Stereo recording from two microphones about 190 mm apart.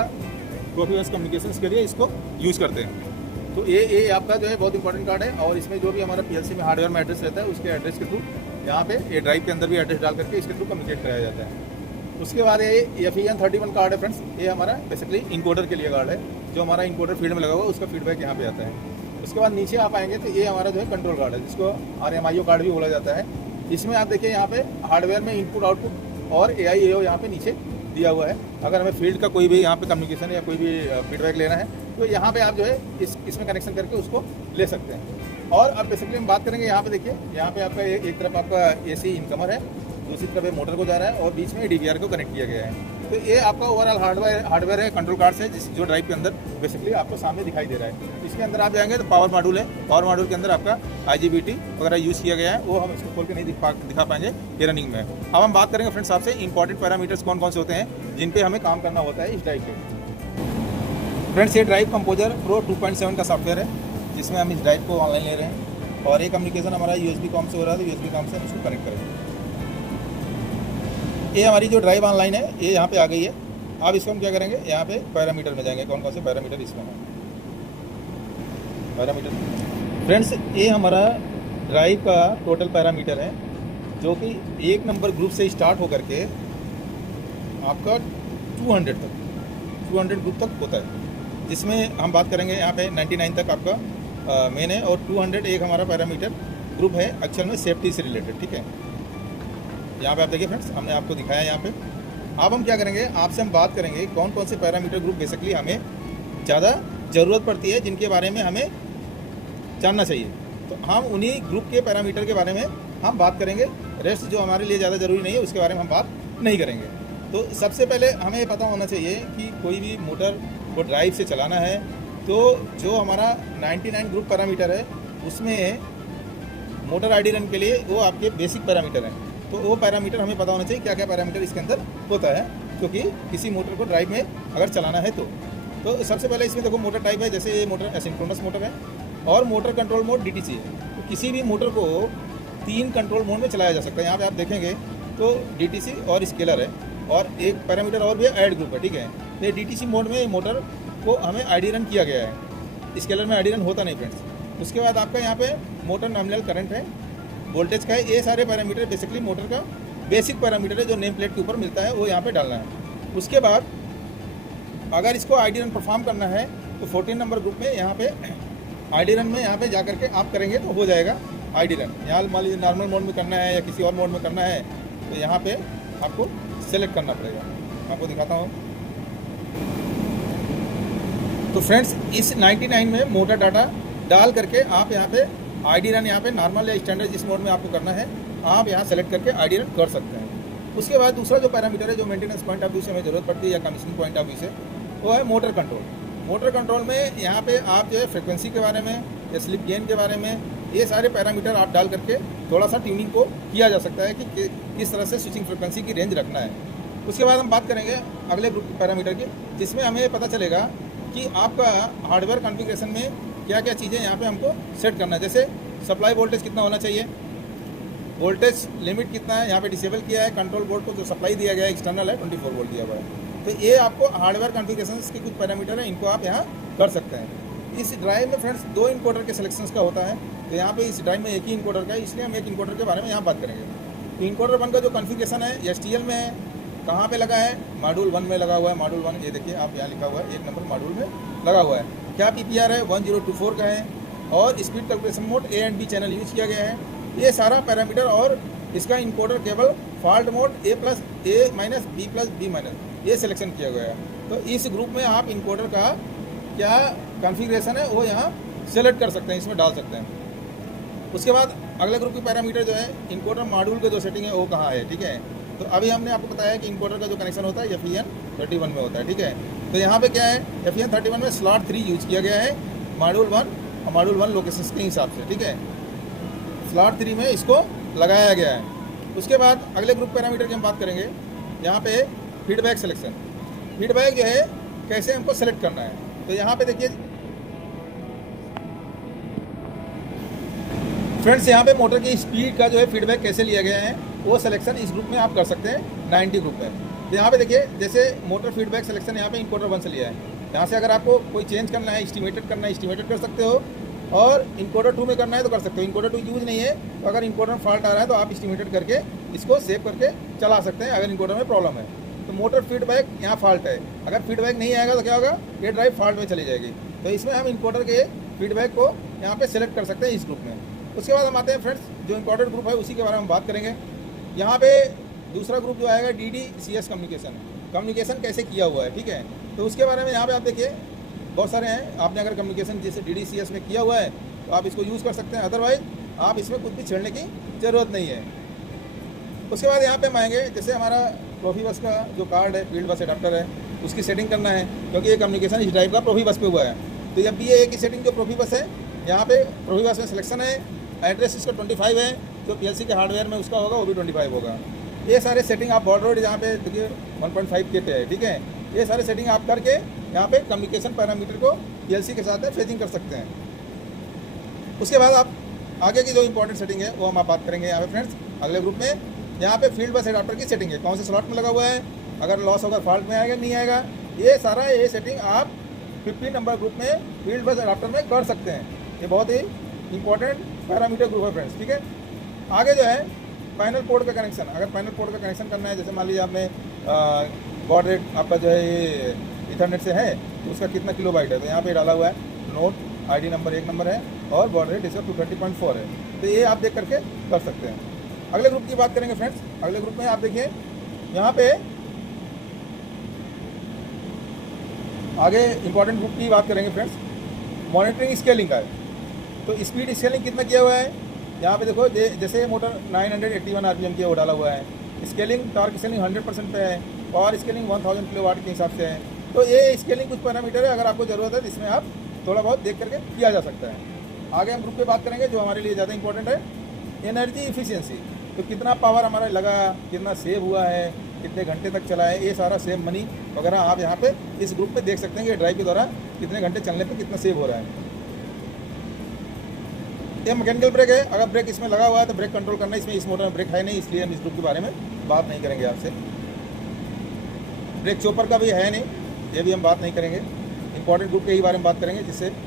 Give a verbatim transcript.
Profibus communications के लिए इसको यूज़ करते हैं। तो ये ये आपका जो है बहुत इंपॉर्टेंट कार्ड है और इसमें जो भी हमारा पीएलसी में हार्डवेयर में एड्रेस रहता है उसके एड्रेस के थ्रू यहाँ पे ये ड्राइव के अंदर भी एड्रेस डाल करके इसके थ्रू कम्युनिकेट कराया जाता है। उसके बाद ये F E N thirty one card है फ्रेंड्स, ये हमारा बेसिकली इनकोडर के लिए कार्ड है, जो हमारा इनकोडर फील्ड में लगा हुआ है उसका फीडबैक यहाँ पे आता है। उसके बाद नीचे आप आएंगे तो ये हमारा जो है कंट्रोल कार्ड है, जिसको आर एम आई ओ कार्ड भी बोला जाता है। इसमें आप देखिए यहाँ पे हार्डवेयर में इनपुट आउटपुट और ए आई ए ओ यहाँ पे नीचे दिया हुआ है। अगर हमें फील्ड का कोई भी यहाँ पे कम्युनिकेशन या कोई भी फीडबैक लेना है तो यहाँ पे आप जो है इस इसमें कनेक्शन करके उसको ले सकते हैं। और अब बेसिकली हम बात करेंगे यहाँ पे देखिए, यहाँ पे आपका एक तरफ आपका एसी इनकमर है, दूसरी तरफ मोटर को जा रहा है और बीच में डीवीआर को कनेक्ट किया गया है। तो ये आपका ओवरऑल हार्डवेयर हार्डवेयर है, कंट्रोल कार्ड से जिस जो ड्राइव के अंदर बेसिकली आपको सामने दिखाई दे रहा है। इसके अंदर आप जाएंगे तो पावर मॉड्यूल है, पावर मॉड्यूल के अंदर आपका आईजीबीटी वगैरह यूज़ किया गया है, वो हम इसको खोल के नहीं दिखा दिखा पाएंगे ये रनिंग में। अब हम बात करेंगे फ्रेंड्स आपसे इंपॉर्टेंट पैरामीटर्स कौन कौन से होते हैं जिन पे हमें काम करना होता है इस ड्राइव के। फ्रेंड्स ये drive composer pro two point seven का सॉफ्टवेयर है, जिसमें हम इस ड्राइव को ऑनलाइन ले रहे हैं और ये कम्युनिकेशन हमारा यूएसबी कॉम से हो रहा है, तो यूएसबी कॉम से हम उसको कनेक्ट करेंगे। ये हमारी जो ड्राइव ऑनलाइन है ये यहाँ पे आ गई है। अब इसको हम क्या करेंगे, यहाँ पे पैरामीटर में जाएंगे, कौन कौन से पैरामीटर इसमें है पैरामीटर। फ्रेंड्स ये हमारा ड्राइव का टोटल पैरामीटर है, जो कि एक नंबर ग्रुप से स्टार्ट होकर के आपका टू हंड्रेड तक टू हंड्रेड ग्रुप तक होता है, जिसमें हम बात करेंगे यहाँ पे नाइन्टी नाइन तक आपका मेन है और टू हंड्रेड एक हमारा पैरामीटर ग्रुप है एक्चुअल में सेफ्टी से रिलेटेड। ठीक है, यहाँ पे आप देखिए फ्रेंड्स, हमने आपको दिखाया यहाँ पे। अब हम क्या करेंगे, आपसे हम बात करेंगे कौन कौन से पैरामीटर ग्रुप बेसिकली हमें ज़्यादा ज़रूरत पड़ती है, जिनके बारे में हमें जानना चाहिए। तो हम उन्हीं ग्रुप के पैरामीटर के बारे में हम बात करेंगे, रेस्ट जो हमारे लिए ज़्यादा ज़रूरी नहीं है उसके बारे में हम बात नहीं करेंगे। तो सबसे पहले हमें ये पता होना चाहिए कि कोई भी मोटर को ड्राइव से चलाना है तो जो हमारा नाइन्टी नाइन ग्रुप पैरामीटर है उसमें मोटर आईडी रन के लिए वो आपके बेसिक पैरामीटर हैं। तो वो पैरामीटर हमें पता होना चाहिए क्या क्या पैरामीटर इसके अंदर होता है, क्योंकि किसी मोटर को ड्राइव में अगर चलाना है तो तो सबसे पहले इसमें देखो मोटर टाइप है, जैसे ये मोटर एसिंक्रोनस मोटर है और मोटर कंट्रोल मोड डीटीसी है। तो किसी भी मोटर को तीन कंट्रोल मोड में चलाया जा सकता है। यहाँ पे आप देखेंगे तो डीटीसी और स्केलर है और एक पैरामीटर और भी है ऐड ग्रुप है। ठीक है, तो डीटीसी मोड में मोटर को हमें आईडी रन किया गया है, स्केलर में आईडी रन होता नहीं फ्रेंड्स। उसके बाद आपका यहाँ पे मोटर नॉमिनल करंट है, वोल्टेज का है, ये सारे पैरामीटर बेसिकली मोटर का बेसिक पैरामीटर है जो नेम प्लेट के ऊपर मिलता है, वो यहाँ पे डालना है। उसके बाद अगर इसको आईडी रन परफॉर्म करना है तो फोर्टीन नंबर ग्रुप में यहाँ पे आईडी रन में यहाँ पे जा करके आप करेंगे तो हो जाएगा आईडी रन। यहाँ मान लीजिए नॉर्मल मोड में करना है या किसी और मोड में करना है तो यहाँ पे आपको सेलेक्ट करना पड़ेगा। आपको दिखाता हूँ। तो फ्रेंड्स इस नाइन्टी नाइन में मोटर डाटा डाल करके आप यहाँ पे आईडी रन यहाँ पे नॉर्मल या स्टैंडर्ड जिस मोड में आपको करना है आप यहाँ सेलेक्ट करके आईडी रन कर सकते हैं। उसके बाद दूसरा जो पैरामीटर है जो मेंटेनेंस पॉइंट ऑफ व्यू से हमें जरूरत पड़ती है या कमीशनिंग पॉइंट ऑफ व्यू से, वो है मोटर कंट्रोल। मोटर कंट्रोल में यहाँ पे आप जो है फ्रिक्वेंसी के बारे में या स्लिप गेन के बारे में ये सारे पैरामीटर आप डाल करके थोड़ा सा ट्यूनिंग को किया जा सकता है कि किस तरह से स्विचिंग फ्रिक्वेंसी की रेंज रखना है। उसके बाद हम बात करेंगे अगले ग्रुप पैरामीटर की, जिसमें हमें पता चलेगा कि आपका हार्डवेयर कॉन्फ़िगरेशन में क्या क्या चीज़ें यहाँ पे हमको सेट करना है। जैसे सप्लाई वोल्टेज कितना होना चाहिए, वोल्टेज लिमिट कितना है, यहाँ पे डिसेबल किया है। कंट्रोल बोर्ड को जो सप्लाई दिया गया है एक्सटर्नल है ट्वेंटी फोर वोल्ट दिया हुआ है। तो ये आपको हार्डवेयर कॉन्फ़िगरेशन के कुछ पैरामीटर हैं, इनको आप यहाँ कर सकते हैं। इस ड्राइव में फ्रेंड्स दो इनकोडर के सिलेक्शंस का होता है, तो यहाँ पे इस ड्राइव में एक ही इनकोडर का है, इसलिए हम एक इनकोडर के बारे में यहाँ बात करेंगे। तो इनकोडर वन का जो कॉन्फ़िगरेशन है एस टी एल में है, कहाँ पे लगा है, मॉड्यूल वन में लगा हुआ है। मॉड्यूल वन ये देखिए आप यहाँ लिखा हुआ है, एक नंबर मॉड्यूल में लगा हुआ है। क्या पी पी आर है, वन जीरो टू फोर का है, और speed calculation mode A and B channel use किया गया है। ये सारा पैरामीटर, और इसका इनकोडर केवल फॉल्ट मोड ए प्लस ए minus B plus B minus ये सिलेक्शन किया गया है। तो इस ग्रुप में आप इनकोडर का क्या कॉन्फ़िगरेशन है वो यहाँ सेलेक्ट कर सकते हैं, इसमें डाल सकते हैं। उसके बाद अगले ग्रुप की पैरामीटर जो है इनकोडर मॉड्यूल का जो सेटिंग है वो कहाँ है, ठीक है। तो अभी हमने आपको बताया कि इनकोडर का जो कनेक्शन होता है F E N thirty one में होता है, ठीक है। तो यहाँ पे क्या है, F E N thirty one में स्लॉट थ्री यूज किया गया है मॉड्यूल वन और मॉड्यूल वन लोकेशन के हिसाब से, ठीक है। स्लॉट थ्री में इसको लगाया गया है। उसके बाद अगले ग्रुप पैरामीटर की हम बात करेंगे, यहाँ पे फीडबैक सिलेक्शन। फीडबैक जो है कैसे हमको सेलेक्ट करना है, तो यहाँ पे देखिए फ्रेंड्स, यहाँ पे मोटर की स्पीड का जो है फीडबैक कैसे लिया गया है वो सिलेक्शन इस ग्रुप में आप कर सकते हैं नाइन्टी ग्रुप में। तो यहाँ पे देखिए जैसे मोटर फीडबैक सिलेक्शन यहाँ पे इनकोडर वन से लिया है। यहाँ से अगर आपको कोई चेंज करना है, एस्टिमेटेड करना है, एस्टिमेटेड कर सकते हो, और इनकोडर टू में करना है तो कर सकते हो। इनकोडर टू यूज नहीं है तो अगर इनकोडर में फॉल्ट आ रहा है तो आप एस्टिमेटेड करके इसको सेव करके चला सकते हैं अगर इनकोडर में प्रॉब्लम है। तो मोटर फीडबैक यहाँ फॉल्ट है, अगर फीडबैक नहीं आएगा तो क्या होगा, ये ड्राइव फॉल्ट में चली जाएगी। तो इसमें हम इनकोडर के फीडबैक को यहाँ पे सेलेक्ट कर सकते हैं इस ग्रुप में। उसके बाद हम आते हैं फ्रेंड्स, जो इंपॉर्टेंट ग्रुप है उसी के बारे में हम बात करेंगे। यहाँ पे दूसरा ग्रुप जो आएगा D D C S communication, communication कैसे किया हुआ है, ठीक है। तो उसके बारे में यहाँ पे आप देखिए बहुत सारे हैं। आपने अगर कम्युनिकेशन जैसे डी डी सी एस में किया हुआ है तो आप इसको यूज़ कर सकते हैं, अदरवाइज आप इसमें कुछ भी छेड़ने की ज़रूरत नहीं है। उसके बाद यहाँ पे हम आएंगे, जैसे हमारा प्रोफी बस का जो कार्ड है, फील्ड बस एडाप्टर है, उसकी सेटिंग करना है, क्योंकि ये कम्युनिकेशन इस टाइप का प्रोफी बस पे हुआ है। तो जब भी ये एक ही सेटिंग जो प्रोफी बस है, यहाँ पे प्रोफी बस में सिलेक्शन है, एड्रेस इसका ट्वेंटी फाइव है, जो पी एल सी के हार्डवेयर में उसका होगा वो भी ट्वेंटी फाइव होगा। ये सारे सेटिंग आप बॉर्ड रोड यहाँ पे देखिए वन पॉइंट फाइव के पे है, ठीक है। ये सारे सेटिंग आप करके यहाँ पे कम्युनिकेशन पैरामीटर को पी एल सी के साथ फेजिंग कर सकते हैं। उसके बाद आप आगे की जो इंपॉर्टेंट सेटिंग है वो हम आप बात करेंगे यहाँ पे फ्रेंड्स अगले ग्रुप में। यहाँ पे फील्ड बस एडाप्टर की सेटिंग है, कौन से स्लॉट में लगा हुआ है, अगर लॉस होगा फॉल्ट में आएगा नहीं आएगा, ये सारा ये सेटिंग आप फिफ्टीन नंबर ग्रुप में फील्ड बस एडाप्टर में कर सकते हैं। ये बहुत ही इंपॉर्टेंट पैरामीटर ग्रुप है फ्रेंड्स, ठीक है। आगे जो है पैनल पोर्ट का कनेक्शन, अगर पैनल पोर्ट का कनेक्शन करना है, जैसे मान लीजिए आपने बॉड रेट आपका जो है ये इथरनेट से है तो उसका कितना किलो बाइट है, तो यहाँ पे डाला हुआ है नोट आई डी नंबर एक नंबर है और बॉड रेट इसका टू थर्टी पॉइंट फोर है, तो ये आप देख करके कर सकते हैं। अगले ग्रुप की बात करेंगे फ्रेंड्स, अगले ग्रुप में आप देखिए यहाँ पे आगे इंपॉर्टेंट ग्रुप की बात करेंगे फ्रेंड्स, मॉनिटरिंग स्केलिंग का है। तो स्पीड स्केलिंग कितना किया हुआ है, यहाँ पे देखो जैसे motor nine hundred eighty one RPM की वो डाला हुआ है। Scaling torque scaling hundred percent पे है, power scaling one thousand kilo watt के हिसाब से है। तो ये स्केलिंग कुछ पैरामीटर है, अगर आपको ज़रूरत है तो इसमें आप थोड़ा बहुत देख करके किया जा सकता है। आगे हम ग्रुप पे बात करेंगे जो हमारे लिए ज़्यादा इंपॉर्टेंट है, एनर्जी इफिशियंसी। तो कितना पावर हमारा लगा, कितना सेव हुआ है, कितने घंटे तक चला है, ये सारा सेव मनी वगैरह आप यहाँ पे इस ग्रुप पे देख सकते हैं कि ड्राइव के दौरान कितने घंटे चलने पे कितना सेव हो रहा है। ये मैकेनिकल ब्रेक है, अगर ब्रेक इसमें लगा हुआ है तो ब्रेक कंट्रोल करना, इसमें इस मोटर में ब्रेक है नहीं, इसलिए हम इस ग्रुप के बारे में बात नहीं करेंगे आपसे। ब्रेक चोपर का भी है नहीं, ये भी हम बात नहीं करेंगे। इंपॉर्टेंट ग्रुप के ही बारे में बात करेंगे जिससे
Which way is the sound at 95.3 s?
50° right (ahead or behind).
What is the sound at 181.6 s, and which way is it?
Speech, 55° right (ahead or behind).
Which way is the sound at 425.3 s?
45° right (ahead or behind).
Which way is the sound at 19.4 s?
50° right (ahead or behind).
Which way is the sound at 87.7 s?
55° right (ahead or behind).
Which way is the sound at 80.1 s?
40° right (ahead or behind).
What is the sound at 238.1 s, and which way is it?
Speech, 50° right (ahead or behind).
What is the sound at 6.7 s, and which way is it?
Speech, 65° right (ahead or behind).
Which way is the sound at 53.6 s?
70° right (ahead or behind).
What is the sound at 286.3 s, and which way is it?
Speech, 45° right (ahead or behind).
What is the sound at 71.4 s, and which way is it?
Speech, 40° right (ahead or behind).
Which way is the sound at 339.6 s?
50° right (ahead or behind).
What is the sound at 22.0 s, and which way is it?
Speech, 50° right (ahead or behind).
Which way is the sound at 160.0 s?
50° right (ahead or behind).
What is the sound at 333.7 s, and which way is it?
Speech, 55° right (ahead or behind).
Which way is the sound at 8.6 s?
60° right (ahead or behind).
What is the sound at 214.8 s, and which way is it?
Speech, 55° right (ahead or behind).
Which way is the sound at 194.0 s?
55° right (ahead or behind).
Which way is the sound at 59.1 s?
50° right (ahead or behind).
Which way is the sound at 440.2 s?
45° right (ahead or behind).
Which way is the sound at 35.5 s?
45° right (ahead or behind).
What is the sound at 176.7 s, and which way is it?
Speech, 50° right (ahead or behind).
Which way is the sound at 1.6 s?
70° right (ahead or behind).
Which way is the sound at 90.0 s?
55° right (ahead or behind).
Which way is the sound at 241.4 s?
55° right (ahead or behind).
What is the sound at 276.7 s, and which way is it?
Speech, 55° right (ahead or behind).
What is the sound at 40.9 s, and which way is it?
Speech, 55° right (ahead or behind).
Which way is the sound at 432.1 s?
45° right (ahead or behind).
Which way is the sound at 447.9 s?
50° right (ahead or behind).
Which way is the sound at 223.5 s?
55° right (ahead or behind).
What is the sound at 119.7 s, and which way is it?
Speech, 55° right (ahead or behind).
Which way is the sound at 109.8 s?
50° right (ahead or behind).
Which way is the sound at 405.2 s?
40° right (ahead or behind).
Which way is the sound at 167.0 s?
55° right (ahead or behind).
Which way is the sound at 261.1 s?
55° right (ahead or behind).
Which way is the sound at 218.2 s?
60° right (ahead or behind).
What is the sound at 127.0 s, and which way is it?
Speech, 50° right (ahead or behind).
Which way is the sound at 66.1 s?
40° right (ahead or behind).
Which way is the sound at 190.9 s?
55° right (ahead or behind).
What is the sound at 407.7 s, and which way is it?
A man's voice, 45° right (ahead or behind).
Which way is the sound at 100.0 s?
50° right (ahead or behind).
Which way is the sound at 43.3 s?
60° right (ahead or behind).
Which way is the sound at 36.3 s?
60° right (ahead or behind).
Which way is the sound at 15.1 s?
65° right (ahead or behind).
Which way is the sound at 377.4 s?
45° right (ahead or behind).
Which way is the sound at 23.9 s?
55° right (ahead or behind).